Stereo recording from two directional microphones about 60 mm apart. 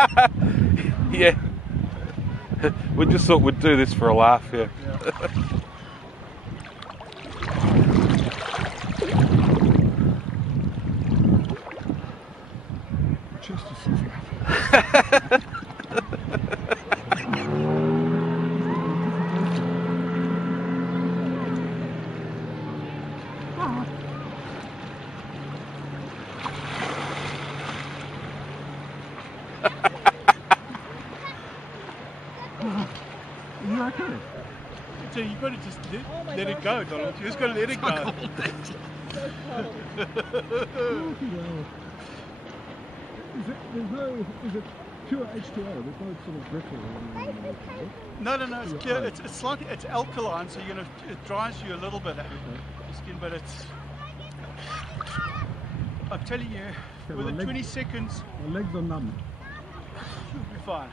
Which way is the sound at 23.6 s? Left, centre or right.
Centre.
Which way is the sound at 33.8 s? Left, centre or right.
Centre.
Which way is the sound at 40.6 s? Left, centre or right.
Centre.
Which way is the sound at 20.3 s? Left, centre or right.
Centre.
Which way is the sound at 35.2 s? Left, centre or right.
Centre.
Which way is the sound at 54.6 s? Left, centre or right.
Centre.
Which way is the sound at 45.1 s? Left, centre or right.
Centre.